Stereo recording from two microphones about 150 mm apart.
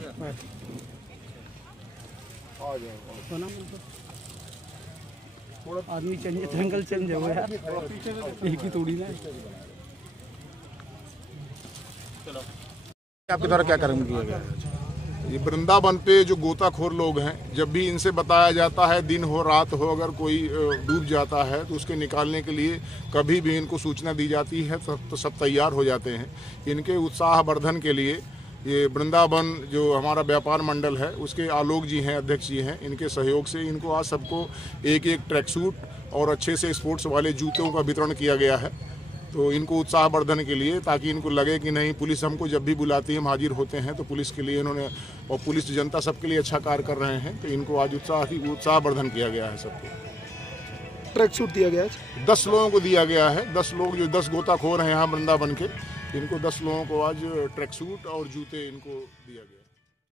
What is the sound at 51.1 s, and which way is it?
A man's voice, 35° left (ahead or behind).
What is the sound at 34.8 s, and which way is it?
A man's voice, 5° right (ahead or behind).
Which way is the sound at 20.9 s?
5° right (ahead or behind).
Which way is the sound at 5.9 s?
55° right (ahead or behind).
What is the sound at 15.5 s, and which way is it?
A man's voice, centre (ahead or behind).